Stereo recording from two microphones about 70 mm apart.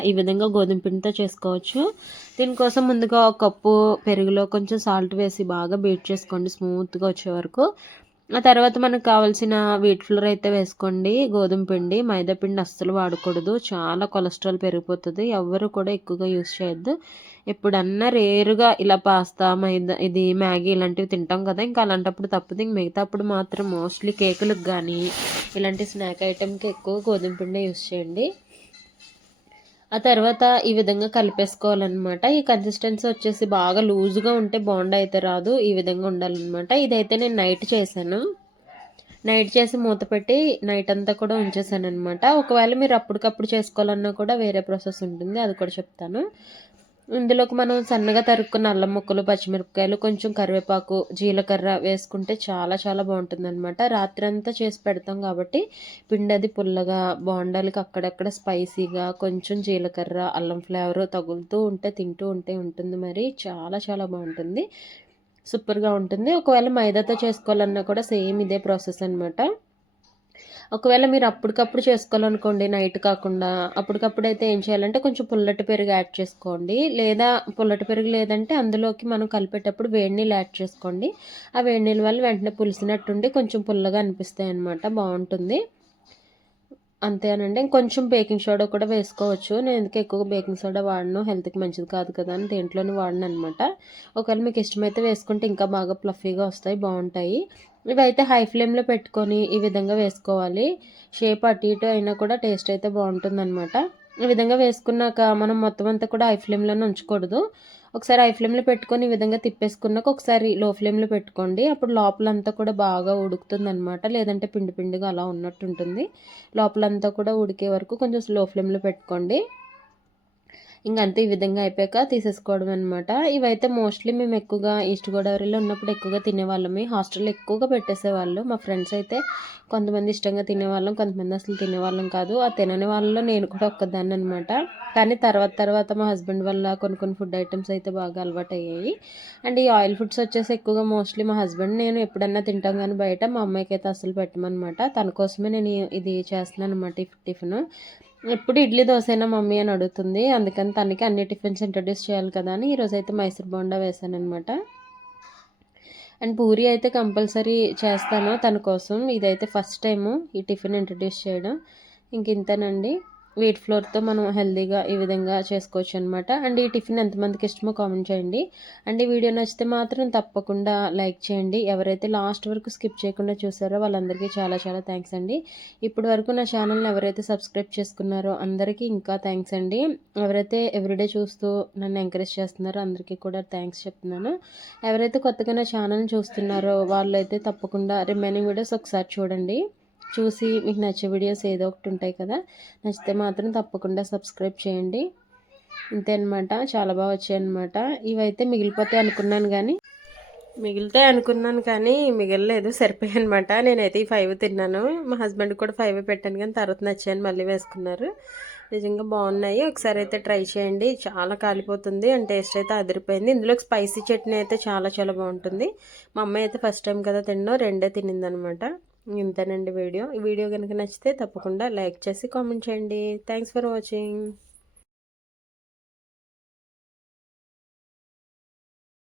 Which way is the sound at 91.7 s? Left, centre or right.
Right.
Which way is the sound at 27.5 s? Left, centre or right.
Right.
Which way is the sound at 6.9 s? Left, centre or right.
Centre.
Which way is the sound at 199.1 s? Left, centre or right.
Right.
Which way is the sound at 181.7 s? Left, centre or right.
Right.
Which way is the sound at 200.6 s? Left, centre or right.
Right.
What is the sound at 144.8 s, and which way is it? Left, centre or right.
A woman's voice, right.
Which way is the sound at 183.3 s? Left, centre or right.
Right.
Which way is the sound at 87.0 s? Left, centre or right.
Right.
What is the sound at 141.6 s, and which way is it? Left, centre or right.
A woman's voice, right.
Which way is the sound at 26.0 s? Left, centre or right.
Right.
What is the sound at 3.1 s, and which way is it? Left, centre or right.
A woman's voice, right.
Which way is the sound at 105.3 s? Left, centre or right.
Right.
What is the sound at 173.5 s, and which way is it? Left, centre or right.
A woman's voice, right.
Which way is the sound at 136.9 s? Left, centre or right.
Right.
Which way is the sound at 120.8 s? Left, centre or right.
Right.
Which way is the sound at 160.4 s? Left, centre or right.
Right.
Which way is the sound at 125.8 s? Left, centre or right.
Right.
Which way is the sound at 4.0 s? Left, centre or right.
Right.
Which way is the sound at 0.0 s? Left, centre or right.
Right.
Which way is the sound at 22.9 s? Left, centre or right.
Centre.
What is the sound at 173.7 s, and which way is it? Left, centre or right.
Speech, right.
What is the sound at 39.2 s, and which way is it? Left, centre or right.
Speech, right.